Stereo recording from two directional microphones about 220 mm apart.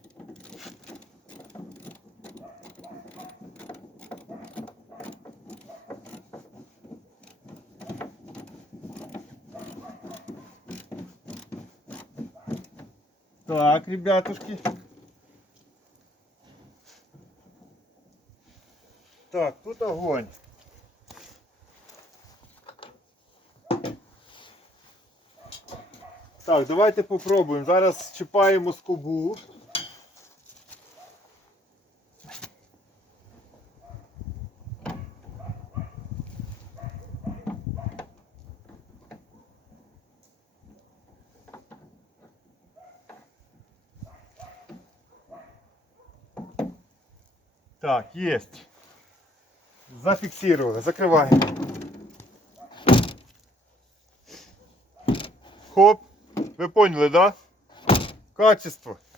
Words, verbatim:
Так, ребятушки. Так, тут огонь. Так, давайте попробуємо. Зараз чіпаємо скобу. Так, есть. Зафиксировали. Закрываем. Хоп. Вы поняли, да? Качество.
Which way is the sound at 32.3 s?
5° left (ahead or behind).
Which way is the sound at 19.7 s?
Centre (ahead or behind).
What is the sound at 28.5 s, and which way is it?
Cutlery, 25° left (ahead or behind).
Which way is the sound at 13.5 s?
10° left (ahead or behind).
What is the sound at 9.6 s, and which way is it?
Wood, 10° left (ahead or behind).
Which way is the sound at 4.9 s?
5° left (ahead or behind).